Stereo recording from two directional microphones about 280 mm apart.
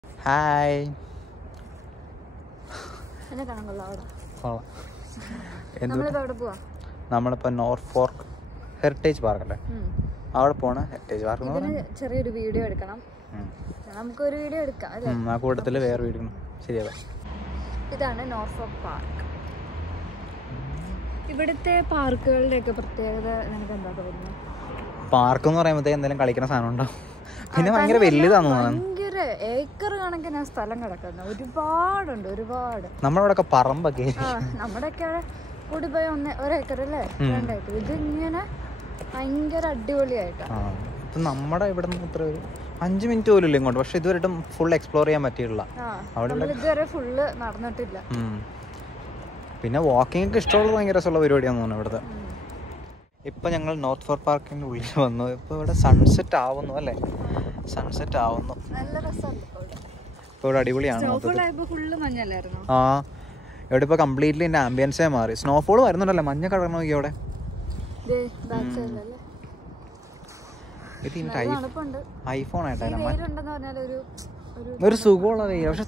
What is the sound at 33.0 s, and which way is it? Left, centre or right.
A man's voice, centre.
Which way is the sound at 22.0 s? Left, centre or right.
Left.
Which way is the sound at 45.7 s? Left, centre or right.
Centre.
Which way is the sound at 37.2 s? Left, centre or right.
Centre.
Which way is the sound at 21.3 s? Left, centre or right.
Right.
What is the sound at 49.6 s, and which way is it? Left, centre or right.
Speech, centre.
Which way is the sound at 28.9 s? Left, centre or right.
Centre.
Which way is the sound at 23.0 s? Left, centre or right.
Centre.